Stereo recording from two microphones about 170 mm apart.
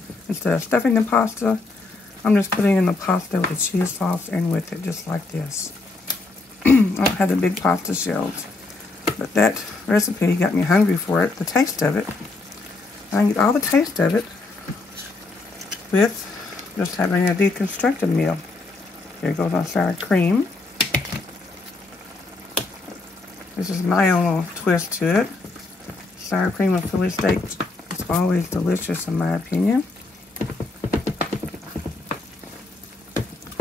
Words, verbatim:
instead of stuffing the pasta, I'm just putting in the pasta with the cheese sauce in with it, just like this. I don't have the big pasta shells, but that recipe got me hungry for it, the taste of it. I can get all the taste of it with just having a deconstructed meal. Here goes our sour cream. This is my own little twist to it. Sour cream with Philly steak is always delicious in my opinion.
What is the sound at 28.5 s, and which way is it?
Speech, 15° left (ahead or behind).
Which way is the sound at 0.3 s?
10° left (ahead or behind).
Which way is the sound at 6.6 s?
5° left (ahead or behind).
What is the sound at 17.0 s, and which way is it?
Speech, 10° left (ahead or behind).